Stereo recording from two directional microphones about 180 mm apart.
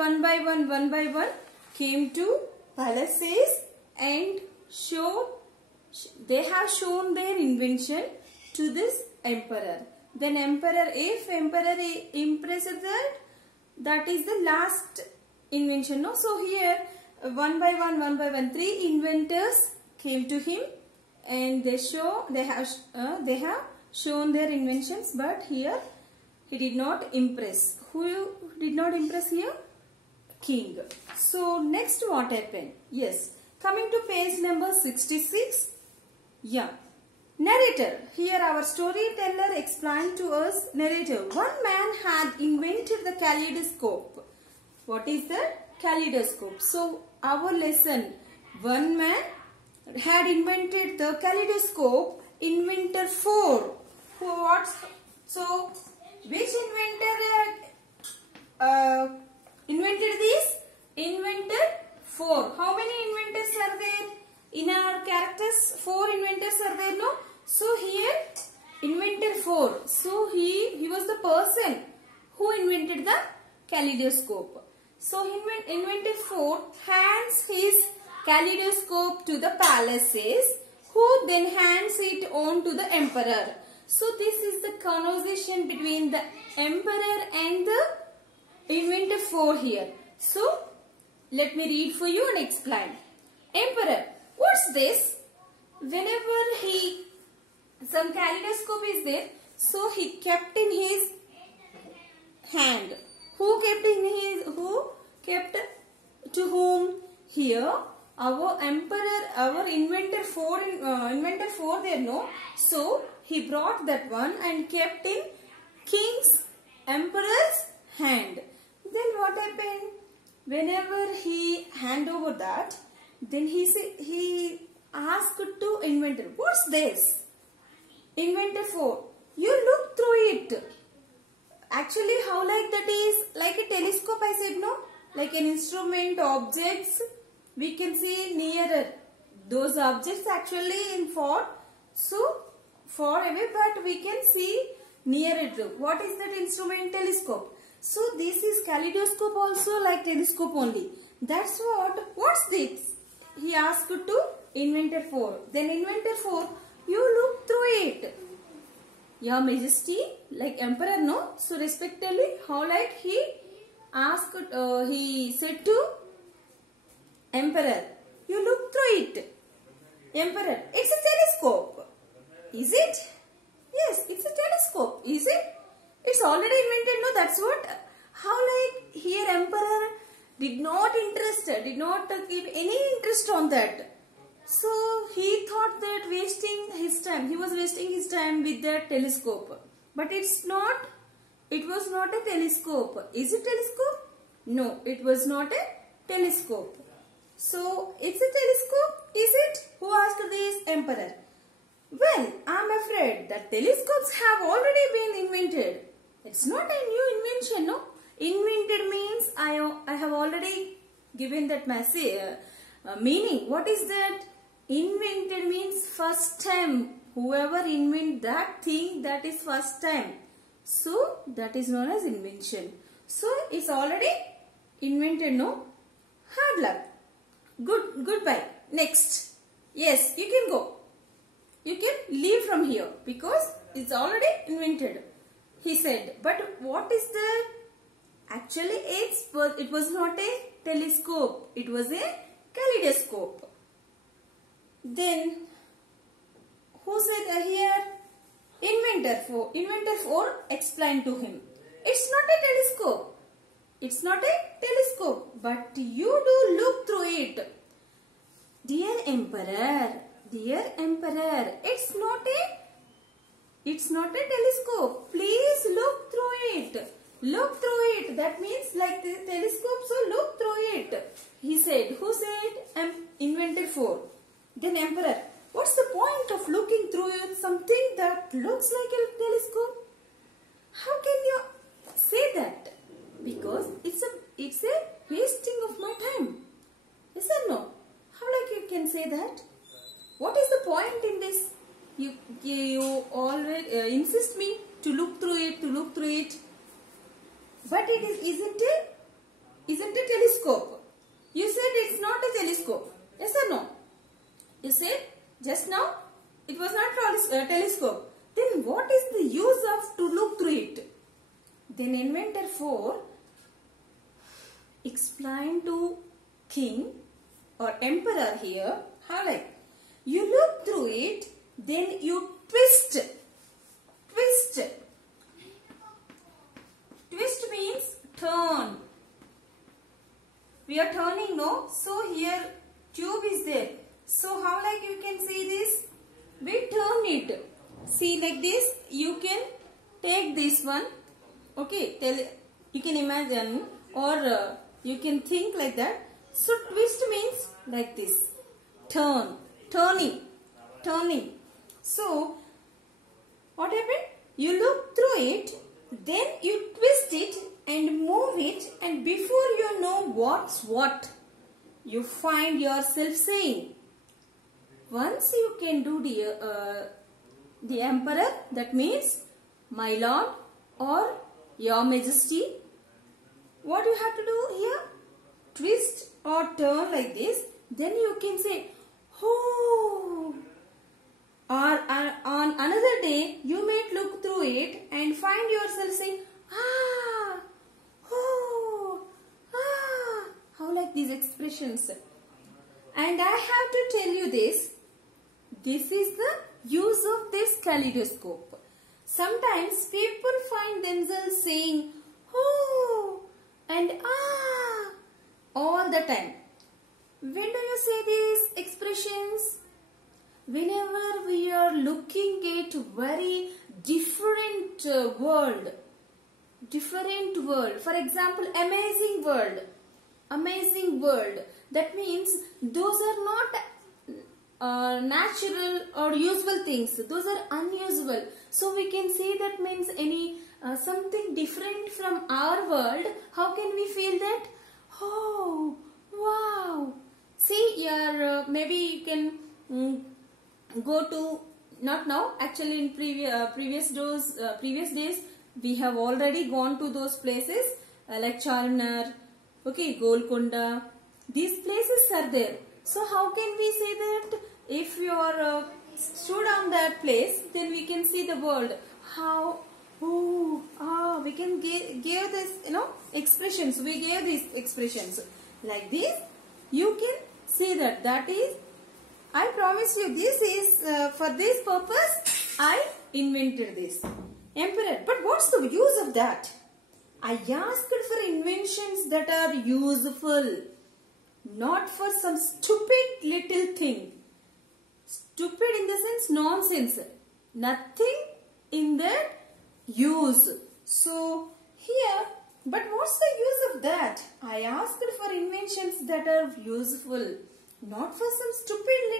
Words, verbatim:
One by one, one by one came to palaces and showed, they have shown their invention to this emperor. Then emperor, if emperor impressed that, that is the last invention. No? So here one by one, one by one, three inventors came to him and they show they have uh, they have shown their inventions, but here he did not impress. Who did not impress here? King. So next what happened? Yes, coming to page number sixty-six. Yeah. Narrator. Here our storyteller explained to us. Narrator. One man had invented the kaleidoscope. What is the kaleidoscope? So our lesson. One man had invented the kaleidoscope. Inventor four. What? So which inventor uh, invented this? Inventor four. How many inventors are there? In our characters, four inventors are there, no? So here, inventor four. So he, he was the person who invented the kaleidoscope. So invent, inventor four hands his kaleidoscope to the palaces, who then hands it on to the emperor. So this is the conversation between the emperor and the inventor four here. So let me read for you and explain. Emperor, what's this? Whenever he, some kaleidoscope is there, so he kept in his hand. Who kept in his, who kept to whom? Here, our emperor, our inventor four, uh, inventor four there, no? So he brought that one and kept in king's, emperor's hand. Then what happened? Whenever he hand over that, then he say, he asked to inventor, what's this? Inventor four, you look through it. Actually, how like that is? Like a telescope, I said, no? Like an instrument, objects, we can see nearer. Those objects actually in far, so far away, but we can see nearer to. What is that instrument? Telescope. So this is kaleidoscope also like telescope only. That's what, what's this? He asked to inventor four. Then inventor four, you look through it. Your Majesty, like emperor, no? So respectively, how like he asked, uh, he said to emperor, you look through it. Emperor, it's a telescope. Is it? Yes, it's a telescope. Is it? It's already invented, no? That's what. How like here emperor did not interest, did not give any interest on that. So he thought that wasting his time, he was wasting his time with that telescope. But it's not, it was not a telescope. Is it telescope? No, it was not a telescope. So it's a telescope, is it? Who asked this? Emperor. Well, I'm afraid that telescopes have already been invented. It's not a new invention, no? Invented means I, I have already given that message, uh, uh, meaning. What is that? Invented means first time. Whoever invent that thing, that is first time. So that is known as invention. So it's already invented, no? Hard luck. Good, goodbye. Next. Yes, you can go. You can leave from here because it's already invented. He said, but what is the, actually it's, it was not a telescope, it was a kaleidoscope. Then, who said here? Inventor four. Inventor four explained to him, it's not a telescope, it's not a telescope, but you do look through it. Dear Emperor, dear Emperor, it's not a It's not a telescope. Please look through it. Look through it. That means like the telescope, so look through it. He said. Who said? Um, inventor four. Then Emperor. What's the point of looking through it? Something that looks like a telescope? How can you say that? Because it's a it's a wasting of my time. Yes or no? How like you can say that? What is the point in this? You you always uh, insist me to look through it, to look through it. But it is isn't a isn't a telescope. You said it's not a telescope. Yes or no? You said just now it was not a telescope. Then what is the use of to look through it? Then inventor four explained to king or emperor here how like you look through it, then you twist. Twist. Twist means turn. We are turning, no? So here tube is there. So how like you can see this? We turn it. See like this. You can take this one. Okay. Tell, you can imagine or uh, you can think like that. So twist means like this. Turn. Turning. Turning. So what happened? You look through it. Then you twist it and move it, and before you know what's what, you find yourself saying. Once you can do the uh, the emperor, that means my lord or your majesty. What you have to do here? Twist or turn like this. Then you can say, oh. Or uh, on another day, you may look through it and find yourself saying, ah, oh, ah. How like these expressions. And I have to tell you this. This is the use of this kaleidoscope. Sometimes people find themselves saying, oh, and ah, all the time. When do you say these expressions? Whenever we are looking at very different uh, world, different world, for example, amazing world, amazing world, that means those are not uh, natural or usual things, those are unusual. So we can say that means any uh, something different from our world. How can we feel that? Oh, wow. See, your, uh, maybe you can mm, go to, not now, actually in previous uh, previous days, uh, previous days we have already gone to those places uh, like Charminar, okay, Golconda. These places are there. So how can we say that if you are uh, stood on that place, then we can see the world. How, oh, ah, we can give, give this, you know, expressions. We gave these expressions like this. You can say that. That is, I promise you, this is uh, for this purpose I invented this. Emperor, but what's the use of that? I asked for inventions that are useful, not for some stupid little thing. Stupid in the sense nonsense. Nothing in that use. So here, but what's the use of that? I asked for inventions that are useful, not for some stupid little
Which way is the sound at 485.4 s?
25° right (ahead or behind).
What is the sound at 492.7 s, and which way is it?
A woman's voice, 25° right (ahead or behind).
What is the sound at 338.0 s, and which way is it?
A woman's voice, 30° right (ahead or behind).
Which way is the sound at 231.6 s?
20° right (ahead or behind).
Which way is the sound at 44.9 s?
20° right (ahead or behind).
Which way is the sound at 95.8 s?
20° right (ahead or behind).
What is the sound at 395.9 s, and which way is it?
A woman's voice, 20° right (ahead or behind).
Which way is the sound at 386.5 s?
20° right (ahead or behind).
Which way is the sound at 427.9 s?
20° right (ahead or behind).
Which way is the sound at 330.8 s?
10° right (ahead or behind).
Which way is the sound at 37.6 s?
20° right (ahead or behind).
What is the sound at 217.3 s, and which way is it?
A woman's voice, 20° right (ahead or behind).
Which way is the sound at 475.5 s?
25° right (ahead or behind).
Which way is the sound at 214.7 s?
15° right (ahead or behind).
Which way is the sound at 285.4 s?
25° right (ahead or behind).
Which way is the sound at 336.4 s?
25° right (ahead or behind).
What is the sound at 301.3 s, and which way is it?
A woman's voice, 20° right (ahead or behind).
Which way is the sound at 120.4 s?
20° right (ahead or behind).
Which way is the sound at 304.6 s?
20° right (ahead or behind).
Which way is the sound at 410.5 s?
25° right (ahead or behind).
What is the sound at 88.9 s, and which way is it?
A woman's voice, 20° right (ahead or behind).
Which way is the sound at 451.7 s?
20° right (ahead or behind).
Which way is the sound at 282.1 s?
20° right (ahead or behind).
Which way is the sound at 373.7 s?
20° right (ahead or behind).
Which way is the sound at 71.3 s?
20° right (ahead or behind).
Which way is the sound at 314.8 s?
20° right (ahead or behind).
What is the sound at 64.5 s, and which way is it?
A woman's voice, 30° right (ahead or behind).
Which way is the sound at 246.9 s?
20° right (ahead or behind).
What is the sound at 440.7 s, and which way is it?
A woman's voice, 20° right (ahead or behind).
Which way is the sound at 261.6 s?
20° right (ahead or behind).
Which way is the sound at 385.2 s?
20° right (ahead or behind).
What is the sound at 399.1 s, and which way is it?
A woman's voice, 20° right (ahead or behind).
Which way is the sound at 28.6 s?
20° right (ahead or behind).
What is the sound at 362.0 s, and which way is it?
A woman's voice, 25° right (ahead or behind).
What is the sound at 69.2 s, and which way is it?
A woman's voice, 20° right (ahead or behind).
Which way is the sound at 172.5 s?
20° right (ahead or behind).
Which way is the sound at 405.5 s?
20° right (ahead or behind).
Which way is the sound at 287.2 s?
25° right (ahead or behind).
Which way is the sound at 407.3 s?
20° right (ahead or behind).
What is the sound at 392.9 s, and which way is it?
A woman's voice, 20° right (ahead or behind).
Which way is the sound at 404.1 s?
20° right (ahead or behind).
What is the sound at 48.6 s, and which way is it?
A woman's voice, 25° right (ahead or behind).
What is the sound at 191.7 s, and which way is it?
A woman's voice, 15° right (ahead or behind).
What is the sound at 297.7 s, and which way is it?
A woman's voice, 20° right (ahead or behind).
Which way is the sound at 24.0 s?
20° right (ahead or behind).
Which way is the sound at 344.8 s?
25° right (ahead or behind).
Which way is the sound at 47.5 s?
25° right (ahead or behind).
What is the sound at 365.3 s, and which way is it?
A woman's voice, 20° right (ahead or behind).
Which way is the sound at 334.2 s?
15° right (ahead or behind).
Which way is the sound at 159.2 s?
20° right (ahead or behind).